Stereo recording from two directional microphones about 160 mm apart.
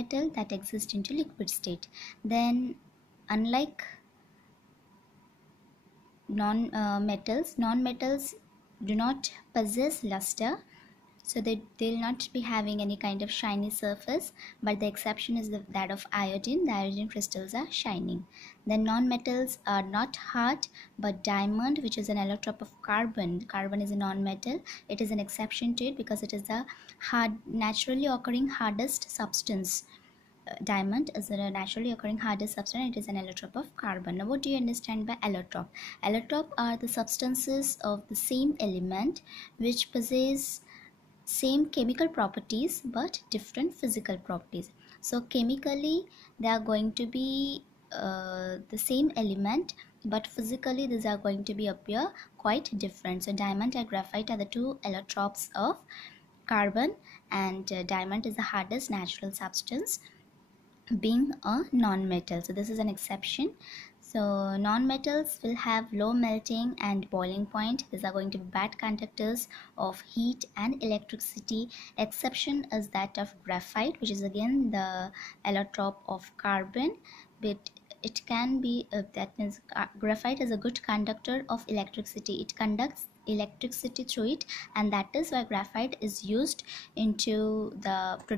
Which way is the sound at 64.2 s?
25° left (ahead or behind).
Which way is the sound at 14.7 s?
10° left (ahead or behind).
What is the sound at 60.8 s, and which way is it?
Speech, 10° left (ahead or behind).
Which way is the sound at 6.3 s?
20° left (ahead or behind).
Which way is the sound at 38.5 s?
10° left (ahead or behind).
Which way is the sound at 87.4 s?
25° left (ahead or behind).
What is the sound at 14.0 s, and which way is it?
Speech, 30° left (ahead or behind).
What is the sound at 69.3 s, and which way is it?
Speech, 25° left (ahead or behind).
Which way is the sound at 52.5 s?
10° left (ahead or behind).